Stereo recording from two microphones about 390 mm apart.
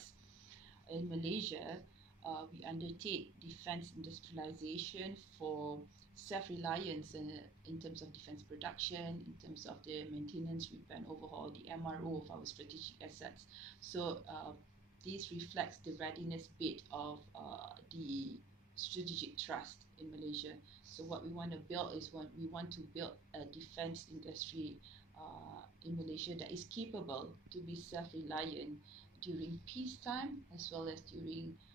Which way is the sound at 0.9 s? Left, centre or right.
Right.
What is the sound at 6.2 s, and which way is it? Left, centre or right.
Speech, right.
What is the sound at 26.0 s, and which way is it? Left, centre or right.
Speech, right.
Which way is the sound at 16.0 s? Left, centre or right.
Right.